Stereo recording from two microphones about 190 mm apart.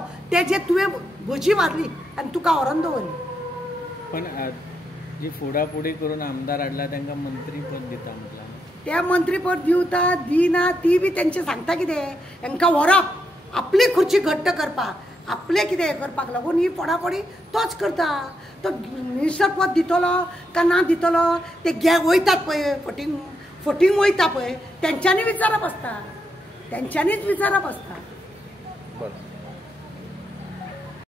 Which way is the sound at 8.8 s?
5° left (ahead or behind).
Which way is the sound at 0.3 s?
5° right (ahead or behind).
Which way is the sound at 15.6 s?
5° left (ahead or behind).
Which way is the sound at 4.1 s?
50° left (ahead or behind).